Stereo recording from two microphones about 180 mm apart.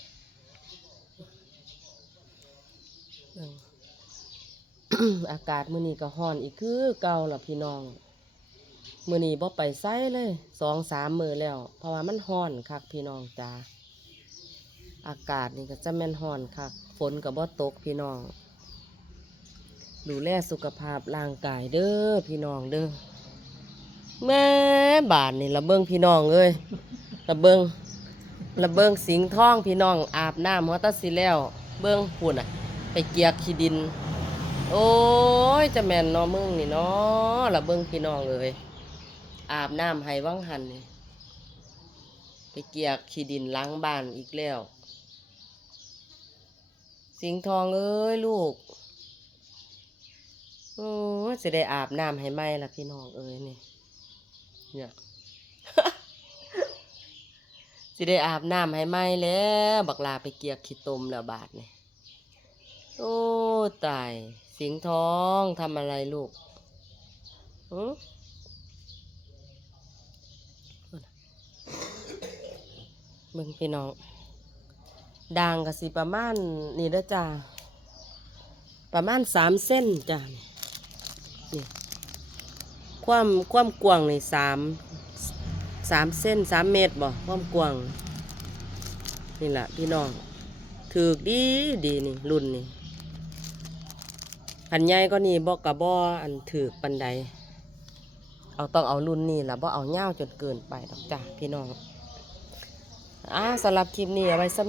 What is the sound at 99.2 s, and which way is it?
Speech, 15° right (ahead or behind).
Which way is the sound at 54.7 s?
5° right (ahead or behind).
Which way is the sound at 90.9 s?
10° right (ahead or behind).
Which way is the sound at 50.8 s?
5° right (ahead or behind).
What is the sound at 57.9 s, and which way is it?
Speech, 5° right (ahead or behind).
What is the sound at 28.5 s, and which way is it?
Speech, 15° right (ahead or behind).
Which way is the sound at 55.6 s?
10° right (ahead or behind).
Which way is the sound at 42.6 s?
Centre (ahead or behind).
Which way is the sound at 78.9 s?
20° right (ahead or behind).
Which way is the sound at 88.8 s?
15° right (ahead or behind).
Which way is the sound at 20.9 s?
20° right (ahead or behind).